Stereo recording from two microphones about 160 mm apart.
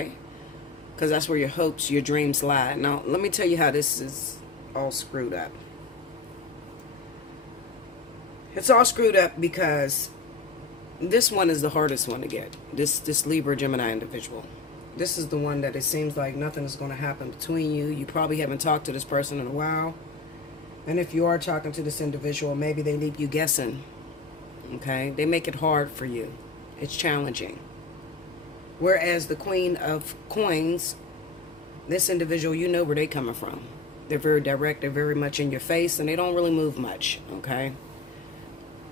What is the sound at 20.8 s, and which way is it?
Speech, 65° left (ahead or behind).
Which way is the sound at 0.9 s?
55° left (ahead or behind).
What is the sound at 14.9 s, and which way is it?
Speech, 70° left (ahead or behind).